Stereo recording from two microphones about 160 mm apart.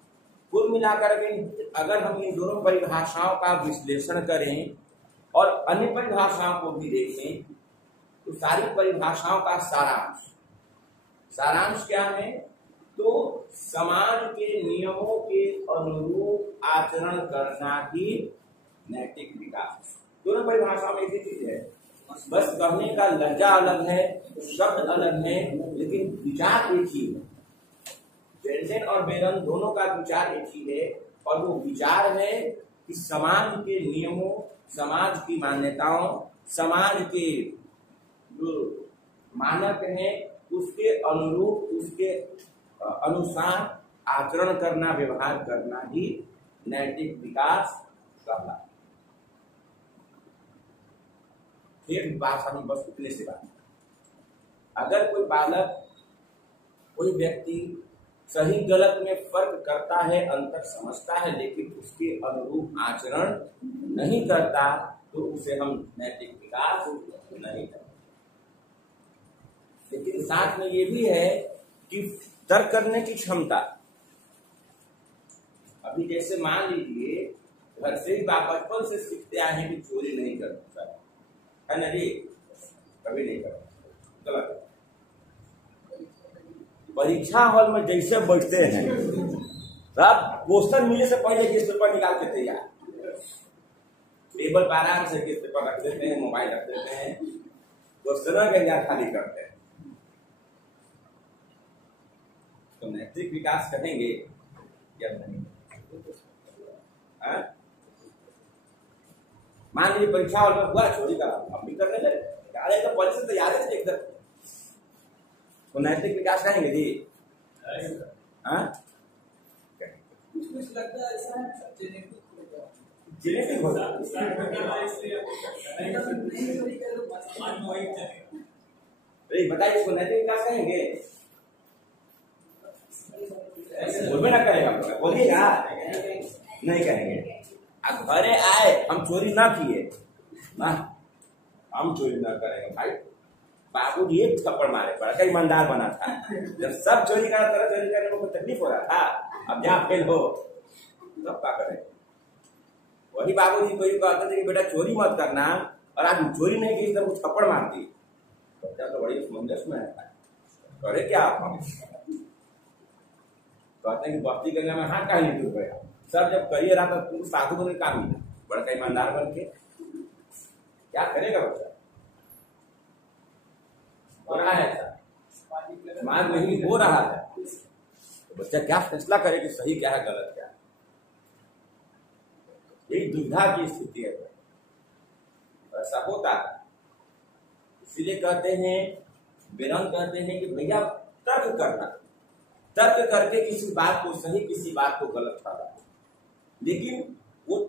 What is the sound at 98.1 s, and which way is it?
A man's voice, 30° left (ahead or behind).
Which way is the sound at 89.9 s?
30° left (ahead or behind).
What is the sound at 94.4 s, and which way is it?
A man's voice, 25° left (ahead or behind).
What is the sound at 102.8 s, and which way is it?
Speech, 35° left (ahead or behind).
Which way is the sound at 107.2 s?
50° left (ahead or behind).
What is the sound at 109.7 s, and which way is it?
Dog, 20° left (ahead or behind).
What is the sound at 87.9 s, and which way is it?
A man's voice, 30° left (ahead or behind).